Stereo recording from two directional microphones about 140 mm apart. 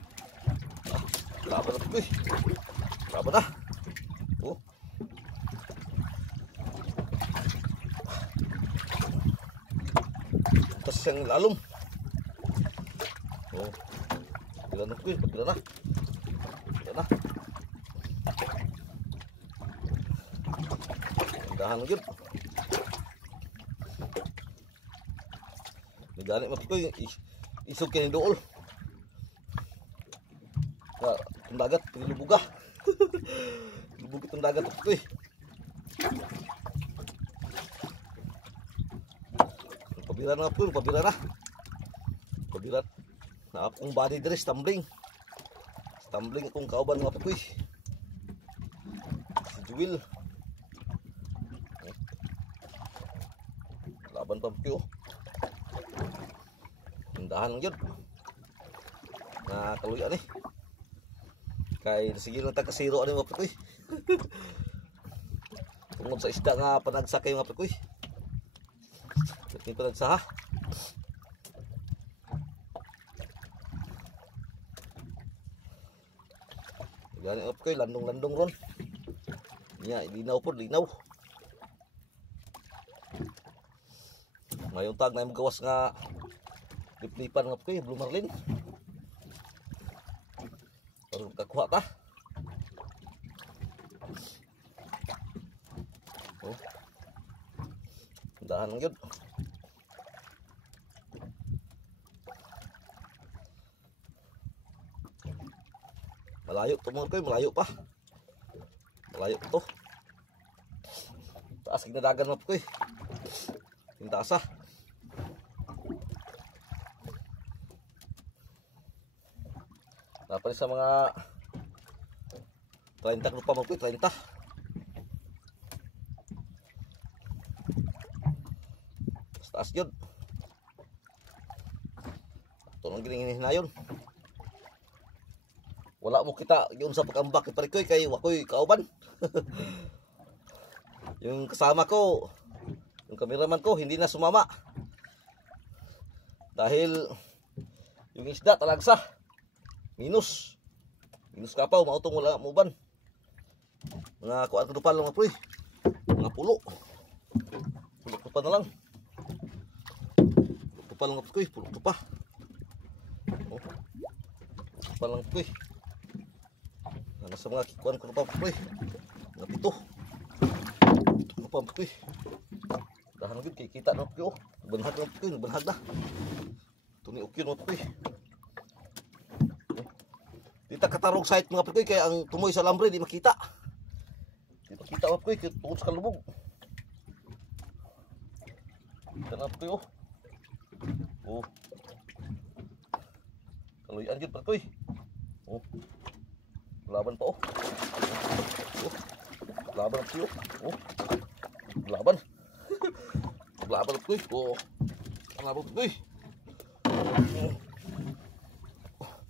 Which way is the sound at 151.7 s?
25° right (ahead or behind).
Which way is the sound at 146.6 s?
20° right (ahead or behind).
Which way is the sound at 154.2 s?
25° right (ahead or behind).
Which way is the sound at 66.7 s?
25° right (ahead or behind).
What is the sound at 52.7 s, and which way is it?
Boat, 25° left (ahead or behind).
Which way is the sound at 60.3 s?
30° left (ahead or behind).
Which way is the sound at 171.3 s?
30° left (ahead or behind).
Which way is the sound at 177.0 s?
25° right (ahead or behind).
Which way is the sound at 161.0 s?
30° right (ahead or behind).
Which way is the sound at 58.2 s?
25° left (ahead or behind).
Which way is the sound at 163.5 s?
15° left (ahead or behind).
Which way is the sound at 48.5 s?
25° left (ahead or behind).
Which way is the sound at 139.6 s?
25° right (ahead or behind).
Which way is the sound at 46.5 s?
25° right (ahead or behind).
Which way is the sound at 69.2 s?
25° left (ahead or behind).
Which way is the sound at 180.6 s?
25° right (ahead or behind).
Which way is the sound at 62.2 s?
25° right (ahead or behind).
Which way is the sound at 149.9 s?
25° right (ahead or behind).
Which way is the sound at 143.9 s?
25° right (ahead or behind).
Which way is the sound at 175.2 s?
25° right (ahead or behind).